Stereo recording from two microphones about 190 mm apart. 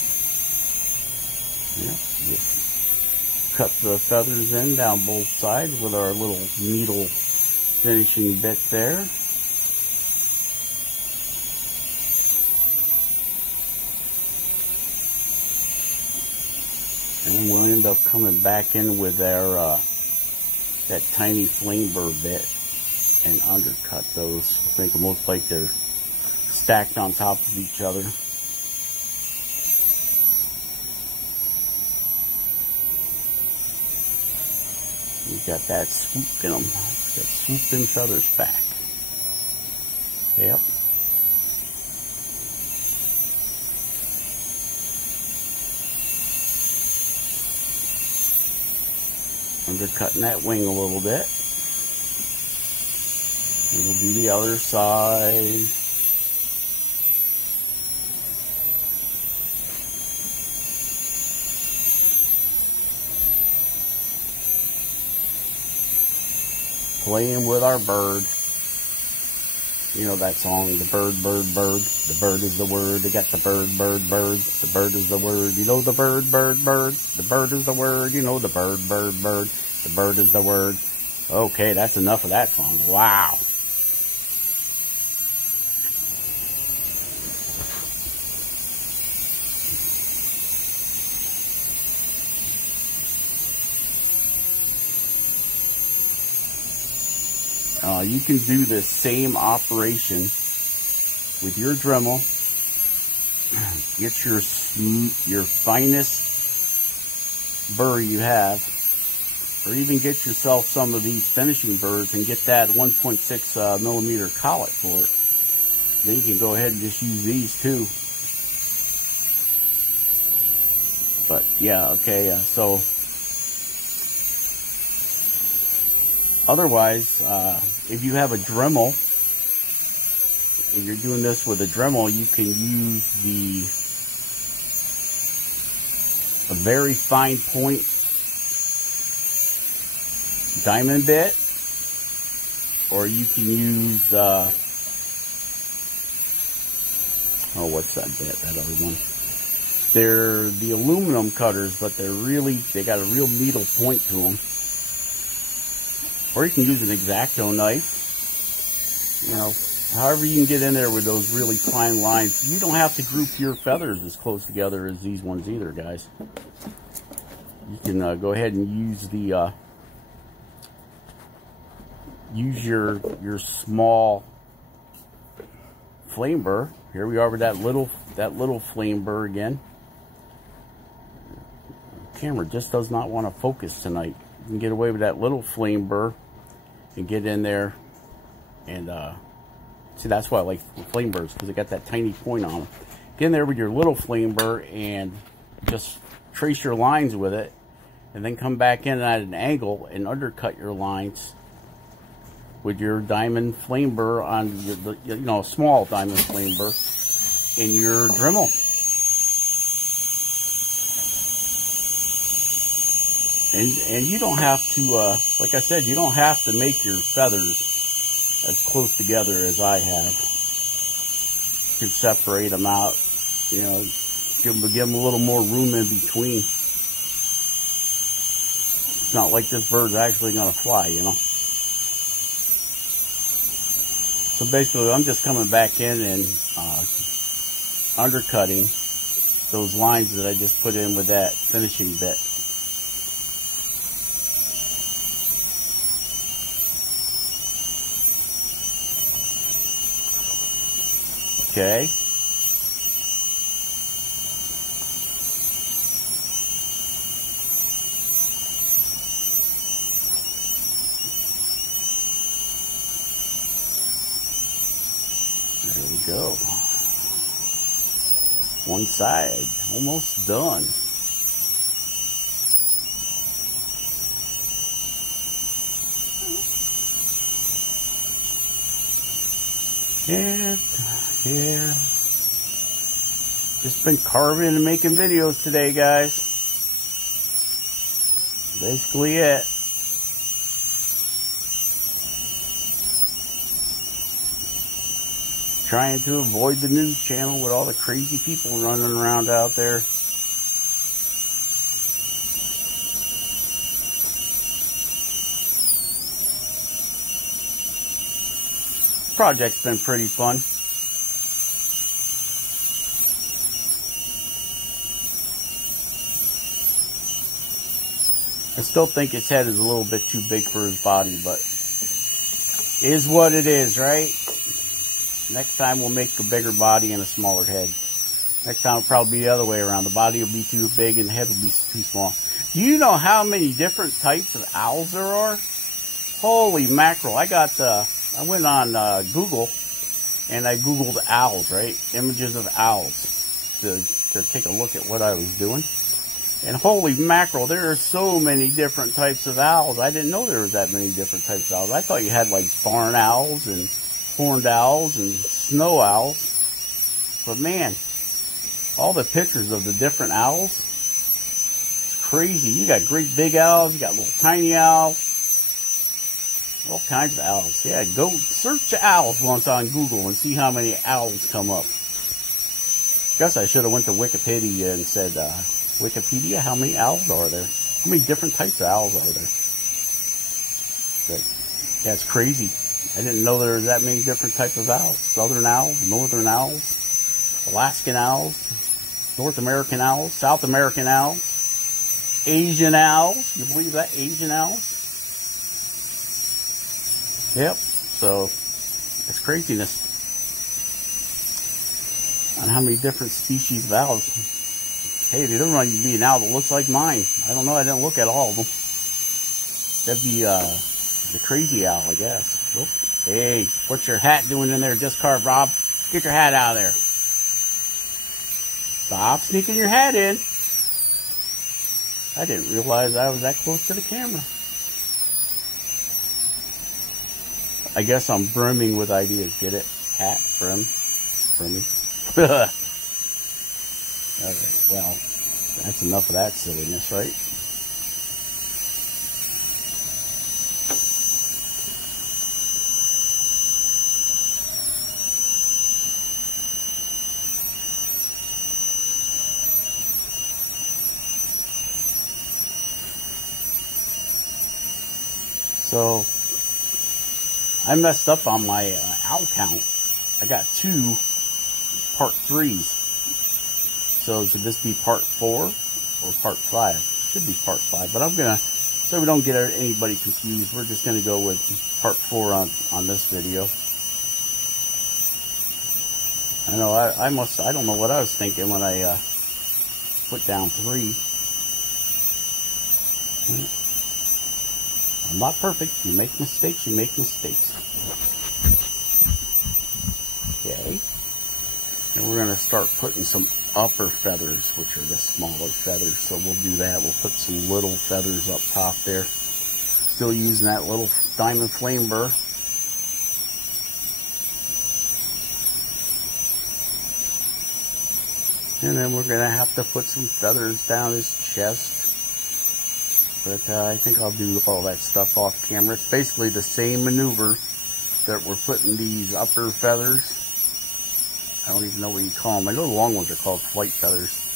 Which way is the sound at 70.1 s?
15° left (ahead or behind).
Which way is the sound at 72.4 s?
10° right (ahead or behind).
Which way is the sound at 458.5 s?
15° right (ahead or behind).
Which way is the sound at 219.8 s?
5° left (ahead or behind).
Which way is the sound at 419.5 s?
15° right (ahead or behind).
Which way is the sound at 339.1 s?
15° left (ahead or behind).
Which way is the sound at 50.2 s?
5° right (ahead or behind).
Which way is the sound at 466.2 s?
15° left (ahead or behind).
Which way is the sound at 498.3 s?
5° left (ahead or behind).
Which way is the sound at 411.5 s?
15° left (ahead or behind).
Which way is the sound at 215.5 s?
10° right (ahead or behind).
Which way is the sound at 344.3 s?
5° right (ahead or behind).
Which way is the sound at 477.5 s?
5° left (ahead or behind).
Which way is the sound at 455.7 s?
10° left (ahead or behind).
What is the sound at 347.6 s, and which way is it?
Speech, centre (ahead or behind).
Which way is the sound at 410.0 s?
20° left (ahead or behind).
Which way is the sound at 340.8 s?
Centre (ahead or behind).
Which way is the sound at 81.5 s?
Centre (ahead or behind).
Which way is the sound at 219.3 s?
10° right (ahead or behind).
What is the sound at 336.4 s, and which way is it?
Speech, centre (ahead or behind).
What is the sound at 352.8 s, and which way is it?
Speech, centre (ahead or behind).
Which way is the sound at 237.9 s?
10° left (ahead or behind).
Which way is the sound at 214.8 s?
5° left (ahead or behind).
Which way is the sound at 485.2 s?
5° left (ahead or behind).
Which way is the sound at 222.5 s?
15° left (ahead or behind).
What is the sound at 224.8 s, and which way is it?
Speech, 10° left (ahead or behind).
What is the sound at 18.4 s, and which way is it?
Speech, centre (ahead or behind).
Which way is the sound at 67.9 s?
20° left (ahead or behind).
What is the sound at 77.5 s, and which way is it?
Speech, 10° left (ahead or behind).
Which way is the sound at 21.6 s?
10° left (ahead or behind).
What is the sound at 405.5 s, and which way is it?
Speech, 15° left (ahead or behind).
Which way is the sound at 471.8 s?
10° left (ahead or behind).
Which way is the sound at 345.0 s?
5° left (ahead or behind).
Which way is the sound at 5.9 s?
5° right (ahead or behind).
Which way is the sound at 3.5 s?
10° left (ahead or behind).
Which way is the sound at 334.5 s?
20° left (ahead or behind).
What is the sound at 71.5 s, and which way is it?
Speech, 10° left (ahead or behind).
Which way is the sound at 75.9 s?
30° left (ahead or behind).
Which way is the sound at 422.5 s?
Centre (ahead or behind).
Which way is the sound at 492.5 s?
15° left (ahead or behind).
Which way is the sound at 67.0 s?
Centre (ahead or behind).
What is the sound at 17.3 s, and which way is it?
Speech, 10° left (ahead or behind).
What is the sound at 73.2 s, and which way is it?
Speech, 10° left (ahead or behind).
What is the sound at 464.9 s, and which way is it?
Speech, 5° left (ahead or behind).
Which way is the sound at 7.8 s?
10° right (ahead or behind).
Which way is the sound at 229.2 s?
20° left (ahead or behind).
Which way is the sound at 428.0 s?
Centre (ahead or behind).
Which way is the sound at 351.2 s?
Centre (ahead or behind).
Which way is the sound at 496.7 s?
15° left (ahead or behind).